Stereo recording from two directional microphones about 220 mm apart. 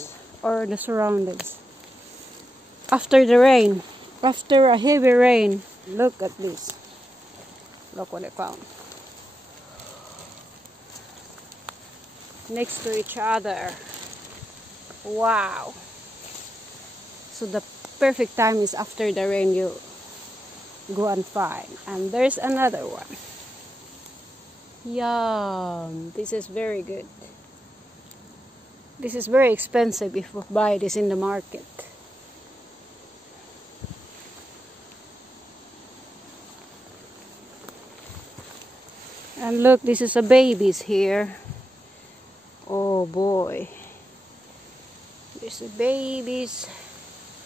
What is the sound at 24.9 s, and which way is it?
Speech, centre (ahead or behind).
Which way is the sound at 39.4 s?
10° right (ahead or behind).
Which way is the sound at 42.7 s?
15° left (ahead or behind).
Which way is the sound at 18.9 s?
Centre (ahead or behind).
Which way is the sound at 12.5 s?
10° right (ahead or behind).